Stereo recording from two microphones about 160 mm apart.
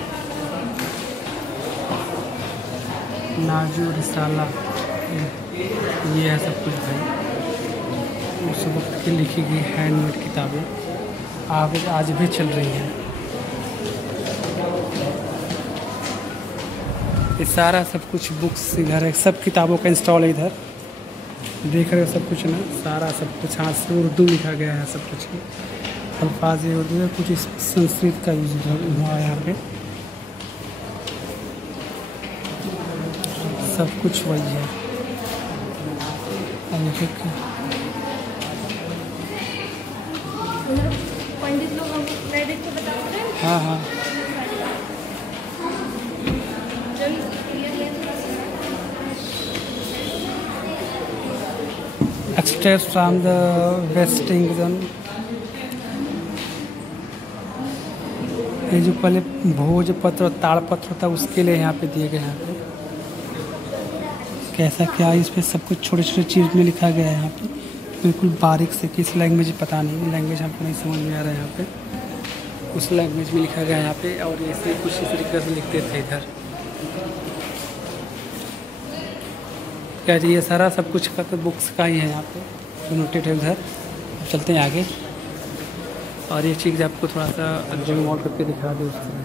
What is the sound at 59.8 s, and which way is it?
Speech, 15° right (ahead or behind).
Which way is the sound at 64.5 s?
30° right (ahead or behind).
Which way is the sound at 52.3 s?
10° right (ahead or behind).